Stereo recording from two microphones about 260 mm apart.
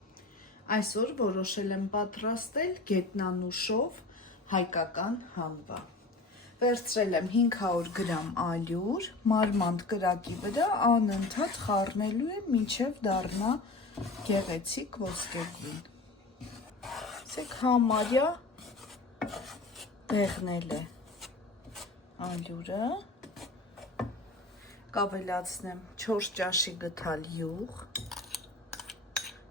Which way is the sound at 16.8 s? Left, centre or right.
Centre.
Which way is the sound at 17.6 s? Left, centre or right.
Left.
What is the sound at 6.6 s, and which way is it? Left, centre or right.
Speech, left.